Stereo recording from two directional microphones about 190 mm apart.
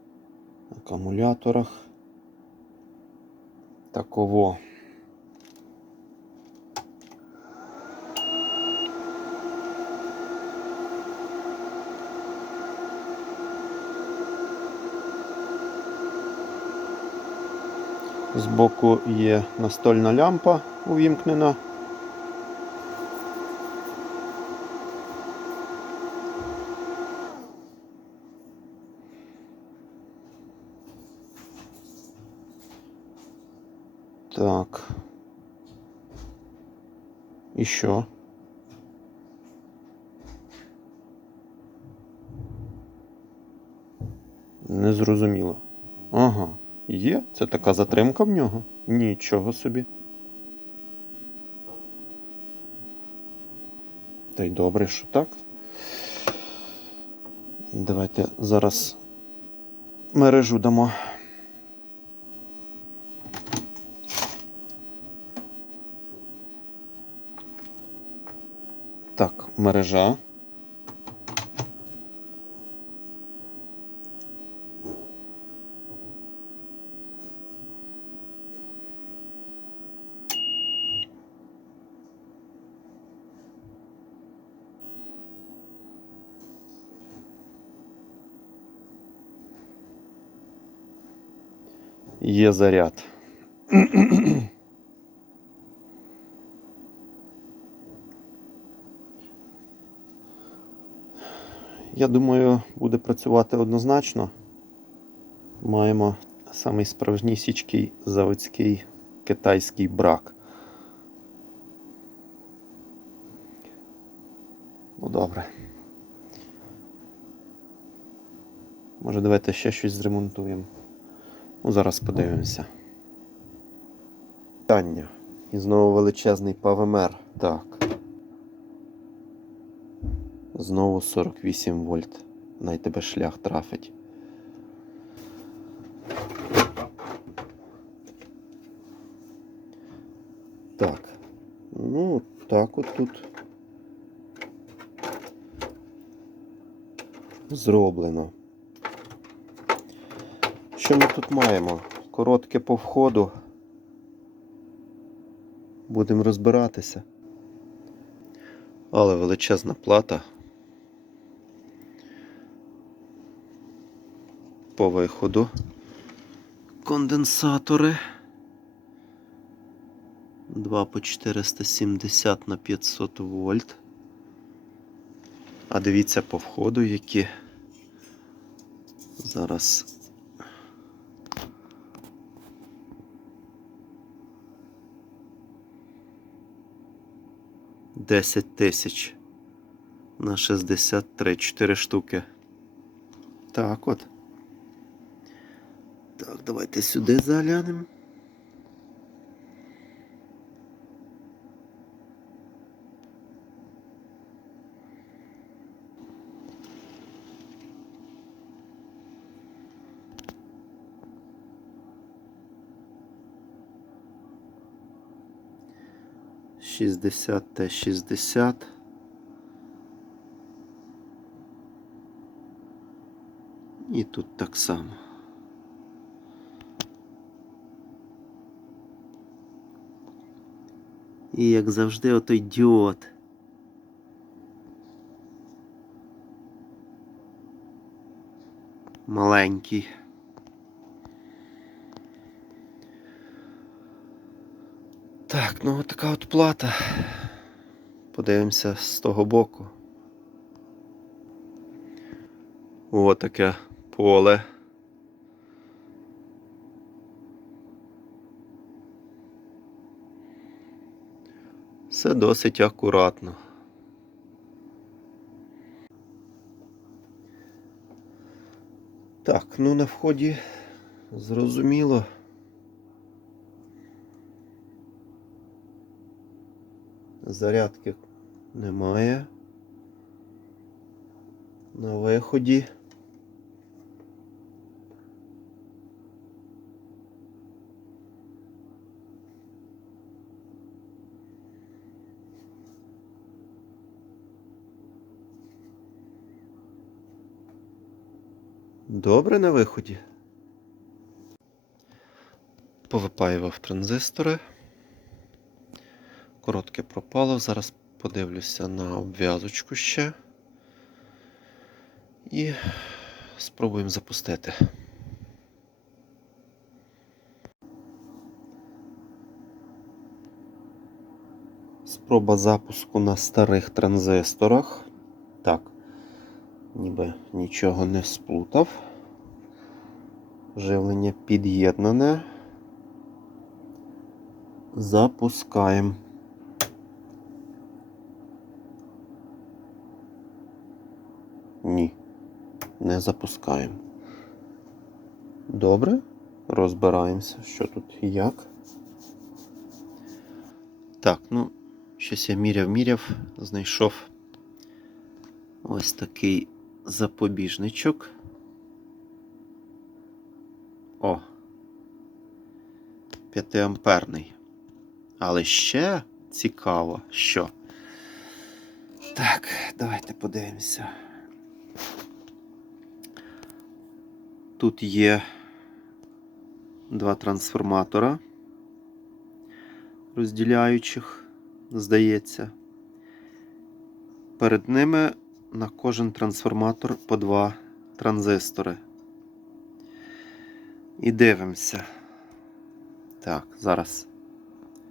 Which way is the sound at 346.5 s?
5° left (ahead or behind).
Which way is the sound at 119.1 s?
10° right (ahead or behind).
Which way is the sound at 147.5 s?
35° right (ahead or behind).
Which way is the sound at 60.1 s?
5° left (ahead or behind).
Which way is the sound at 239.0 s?
5° right (ahead or behind).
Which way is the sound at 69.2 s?
10° left (ahead or behind).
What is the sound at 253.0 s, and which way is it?
Speech, 10° right (ahead or behind).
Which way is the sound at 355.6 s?
5° right (ahead or behind).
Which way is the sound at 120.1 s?
35° right (ahead or behind).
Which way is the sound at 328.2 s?
40° left (ahead or behind).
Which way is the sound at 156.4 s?
40° left (ahead or behind).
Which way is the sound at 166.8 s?
5° right (ahead or behind).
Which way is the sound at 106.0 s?
15° right (ahead or behind).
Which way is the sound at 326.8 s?
40° right (ahead or behind).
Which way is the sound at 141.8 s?
40° right (ahead or behind).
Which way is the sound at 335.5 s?
Centre (ahead or behind).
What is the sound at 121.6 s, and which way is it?
Speech, centre (ahead or behind).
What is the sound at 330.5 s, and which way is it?
Speech, 30° right (ahead or behind).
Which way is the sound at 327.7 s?
30° left (ahead or behind).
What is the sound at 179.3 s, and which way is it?
Speech, 10° right (ahead or behind).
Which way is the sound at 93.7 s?
10° right (ahead or behind).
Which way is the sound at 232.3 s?
5° right (ahead or behind).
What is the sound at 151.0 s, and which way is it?
Speech, 10° right (ahead or behind).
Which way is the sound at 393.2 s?
Centre (ahead or behind).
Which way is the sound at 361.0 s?
5° right (ahead or behind).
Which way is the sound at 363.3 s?
5° right (ahead or behind).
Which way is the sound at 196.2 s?
Centre (ahead or behind).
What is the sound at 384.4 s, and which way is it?
Speech, centre (ahead or behind).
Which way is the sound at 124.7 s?
15° right (ahead or behind).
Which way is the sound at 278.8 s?
50° left (ahead or behind).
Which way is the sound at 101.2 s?
10° right (ahead or behind).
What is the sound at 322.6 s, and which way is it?
Speech, 5° left (ahead or behind).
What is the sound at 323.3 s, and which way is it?
Speech, 40° left (ahead or behind).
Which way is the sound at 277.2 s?
45° left (ahead or behind).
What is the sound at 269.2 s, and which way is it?
Speech, 45° left (ahead or behind).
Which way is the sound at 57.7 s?
10° left (ahead or behind).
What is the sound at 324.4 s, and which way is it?
Speech, 20° right (ahead or behind).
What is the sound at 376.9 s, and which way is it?
Speech, centre (ahead or behind).